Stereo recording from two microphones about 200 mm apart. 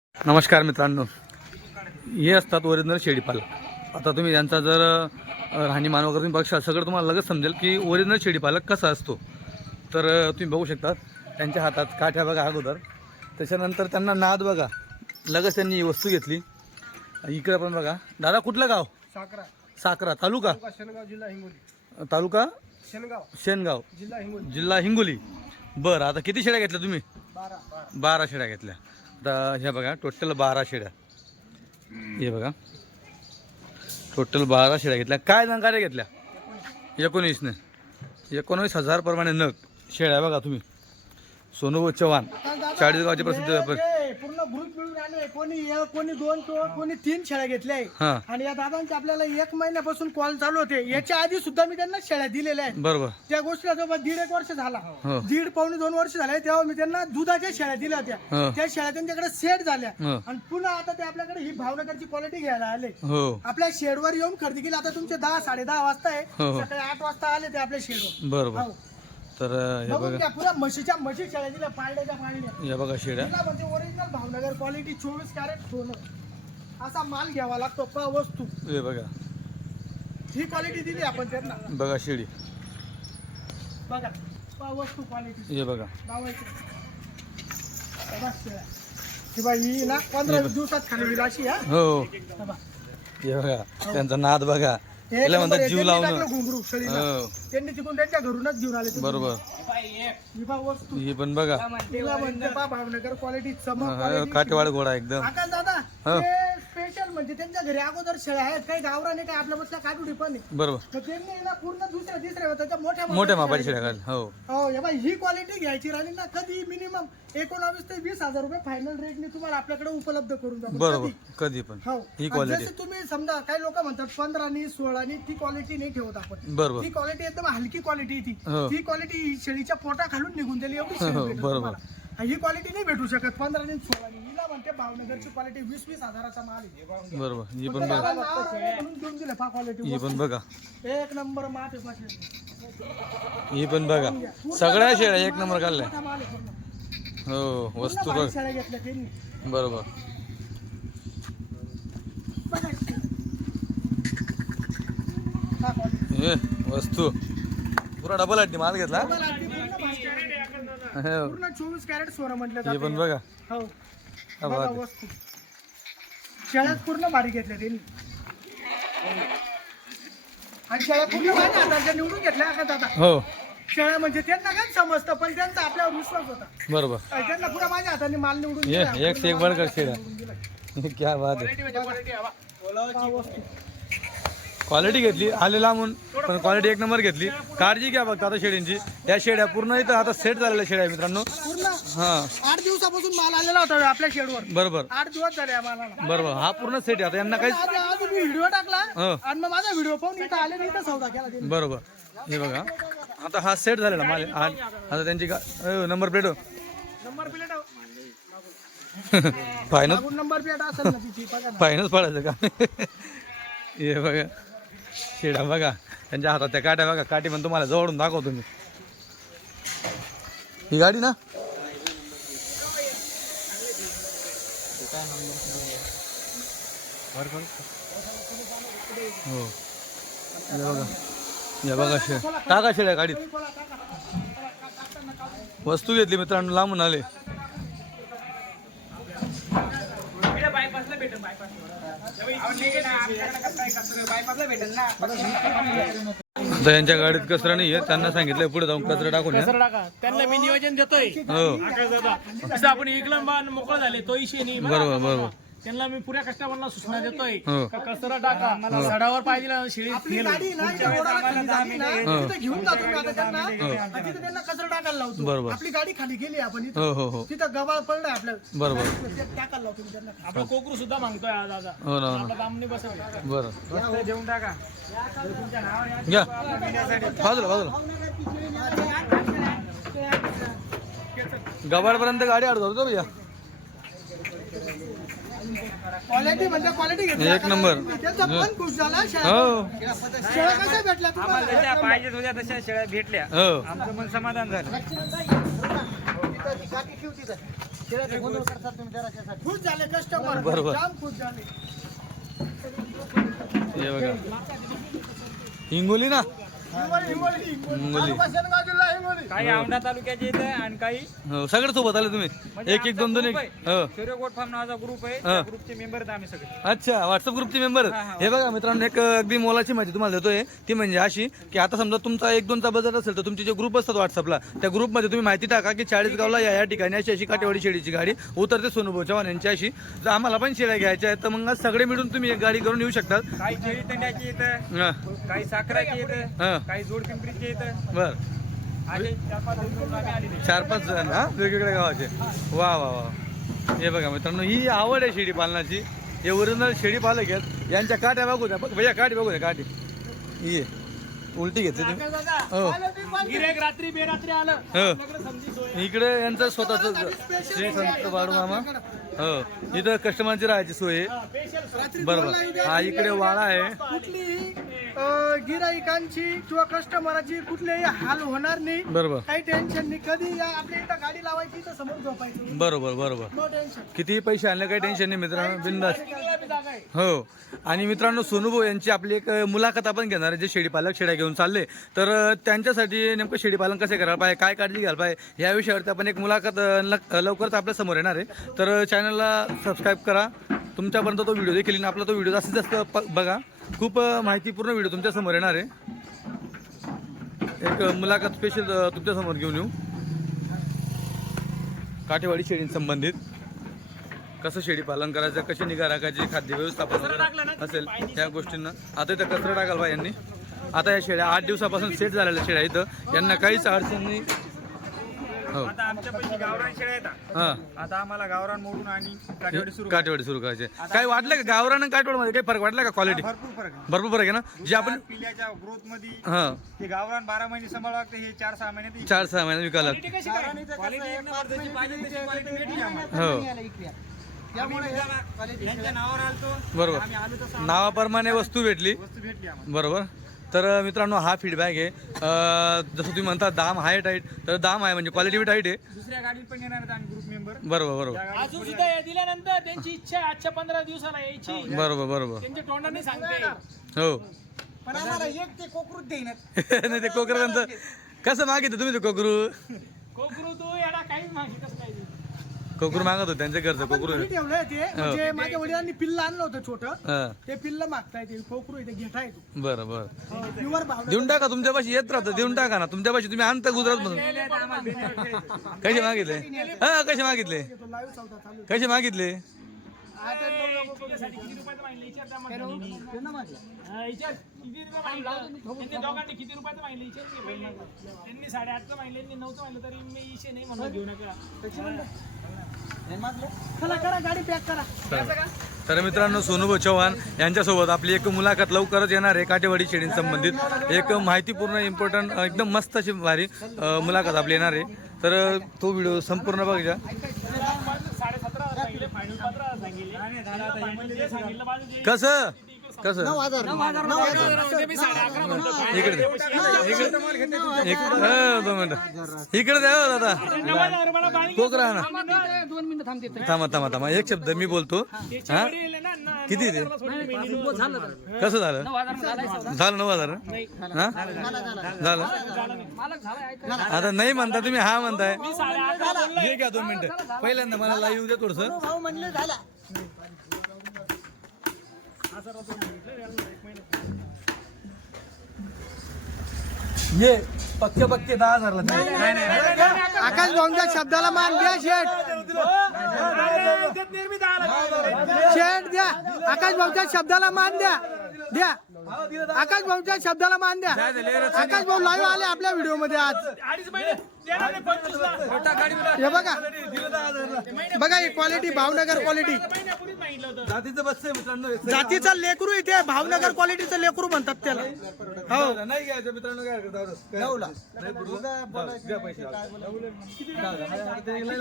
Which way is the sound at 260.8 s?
55° right (ahead or behind).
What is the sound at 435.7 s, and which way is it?
A man's voice, 30° right (ahead or behind).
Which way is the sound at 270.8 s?
30° right (ahead or behind).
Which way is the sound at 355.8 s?
5° right (ahead or behind).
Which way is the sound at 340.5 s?
10° right (ahead or behind).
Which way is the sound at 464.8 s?
5° right (ahead or behind).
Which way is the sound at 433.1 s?
10° right (ahead or behind).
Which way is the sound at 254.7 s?
5° right (ahead or behind).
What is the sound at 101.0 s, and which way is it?
A man's voice, 10° right (ahead or behind).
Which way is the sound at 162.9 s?
10° right (ahead or behind).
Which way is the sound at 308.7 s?
20° right (ahead or behind).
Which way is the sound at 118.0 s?
10° right (ahead or behind).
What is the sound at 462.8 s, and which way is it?
Speech, 10° right (ahead or behind).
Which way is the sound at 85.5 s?
10° right (ahead or behind).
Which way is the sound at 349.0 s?
10° right (ahead or behind).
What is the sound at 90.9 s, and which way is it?
A man's voice, 15° right (ahead or behind).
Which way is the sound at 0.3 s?
10° right (ahead or behind).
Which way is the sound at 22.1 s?
15° right (ahead or behind).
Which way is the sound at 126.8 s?
20° right (ahead or behind).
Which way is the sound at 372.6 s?
5° left (ahead or behind).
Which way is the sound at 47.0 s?
Centre (ahead or behind).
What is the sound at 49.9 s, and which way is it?
A man's voice, 5° right (ahead or behind).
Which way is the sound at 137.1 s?
5° right (ahead or behind).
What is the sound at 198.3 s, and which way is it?
Speech, 5° right (ahead or behind).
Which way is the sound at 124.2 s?
20° right (ahead or behind).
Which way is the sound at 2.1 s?
10° right (ahead or behind).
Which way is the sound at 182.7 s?
30° left (ahead or behind).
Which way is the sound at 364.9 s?
20° right (ahead or behind).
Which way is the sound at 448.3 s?
40° right (ahead or behind).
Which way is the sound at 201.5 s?
10° right (ahead or behind).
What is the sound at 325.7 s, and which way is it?
Speech, 5° right (ahead or behind).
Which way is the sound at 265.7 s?
20° right (ahead or behind).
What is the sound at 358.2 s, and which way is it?
A man's voice, 50° right (ahead or behind).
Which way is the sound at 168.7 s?
60° right (ahead or behind).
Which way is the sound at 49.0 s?
35° left (ahead or behind).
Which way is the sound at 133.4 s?
25° right (ahead or behind).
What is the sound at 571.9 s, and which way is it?
A man's voice, 5° right (ahead or behind).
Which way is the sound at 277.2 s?
15° right (ahead or behind).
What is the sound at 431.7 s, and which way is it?
A man's voice, 25° right (ahead or behind).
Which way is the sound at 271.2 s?
15° right (ahead or behind).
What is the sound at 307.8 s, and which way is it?
Speech, 10° right (ahead or behind).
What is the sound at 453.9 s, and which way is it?
Speech, 10° right (ahead or behind).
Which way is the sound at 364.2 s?
25° right (ahead or behind).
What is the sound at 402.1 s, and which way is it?
Speech, 10° right (ahead or behind).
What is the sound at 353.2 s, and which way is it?
Speech, 10° right (ahead or behind).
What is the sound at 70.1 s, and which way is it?
Speech, 25° left (ahead or behind).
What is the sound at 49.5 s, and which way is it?
Speech, 25° left (ahead or behind).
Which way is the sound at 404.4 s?
10° right (ahead or behind).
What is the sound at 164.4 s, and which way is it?
A man's voice, 10° right (ahead or behind).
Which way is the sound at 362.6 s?
15° right (ahead or behind).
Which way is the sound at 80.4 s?
5° right (ahead or behind).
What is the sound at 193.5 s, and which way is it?
Speech, 5° right (ahead or behind).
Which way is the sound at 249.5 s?
55° right (ahead or behind).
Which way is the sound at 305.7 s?
15° right (ahead or behind).